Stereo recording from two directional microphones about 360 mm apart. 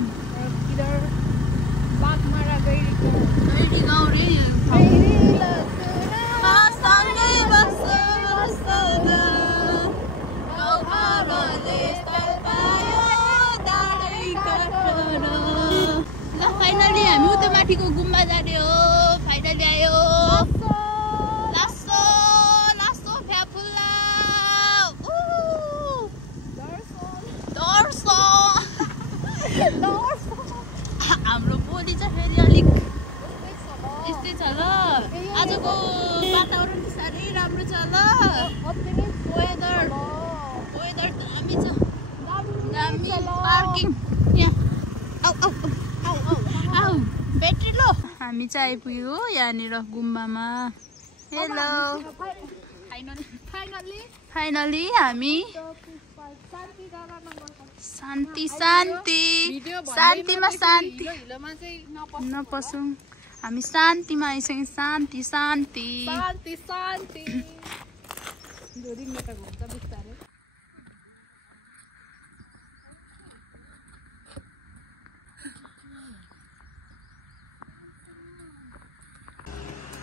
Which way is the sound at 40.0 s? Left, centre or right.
Centre.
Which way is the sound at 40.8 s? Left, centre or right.
Centre.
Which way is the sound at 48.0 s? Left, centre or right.
Centre.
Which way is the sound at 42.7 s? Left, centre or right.
Centre.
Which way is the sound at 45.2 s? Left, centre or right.
Left.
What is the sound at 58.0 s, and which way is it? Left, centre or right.
A woman's voice, centre.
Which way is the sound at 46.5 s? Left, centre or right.
Centre.